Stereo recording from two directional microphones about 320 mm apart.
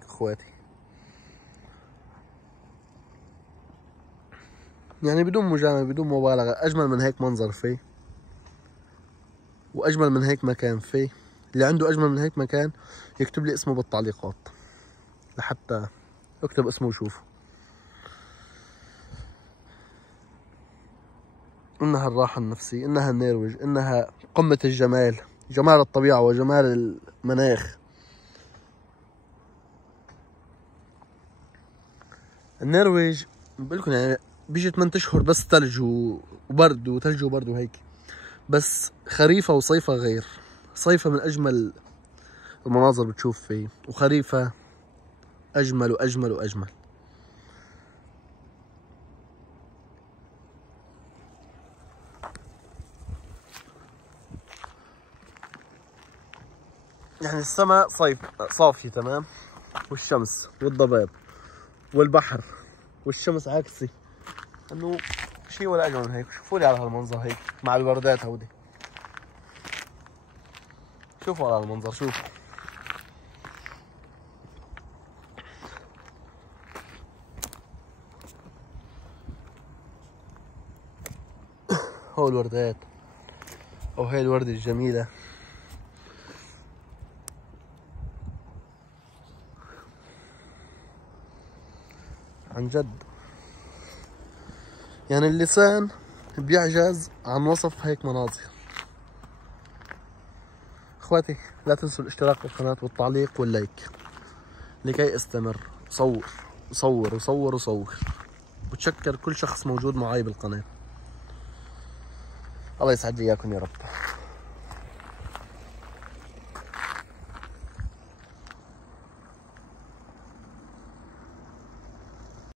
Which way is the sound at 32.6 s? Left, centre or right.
Centre.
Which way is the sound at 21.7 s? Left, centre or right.
Centre.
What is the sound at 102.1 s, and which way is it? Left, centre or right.
Speech, centre.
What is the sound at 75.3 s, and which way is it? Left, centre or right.
Walk, centre.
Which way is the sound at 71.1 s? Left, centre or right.
Centre.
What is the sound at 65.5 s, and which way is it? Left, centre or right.
Speech, centre.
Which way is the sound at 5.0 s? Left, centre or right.
Centre.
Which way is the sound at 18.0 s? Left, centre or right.
Centre.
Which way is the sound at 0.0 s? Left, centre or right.
Centre.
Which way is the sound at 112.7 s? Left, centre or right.
Centre.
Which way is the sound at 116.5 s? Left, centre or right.
Centre.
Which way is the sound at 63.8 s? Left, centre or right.
Centre.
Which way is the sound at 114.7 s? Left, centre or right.
Centre.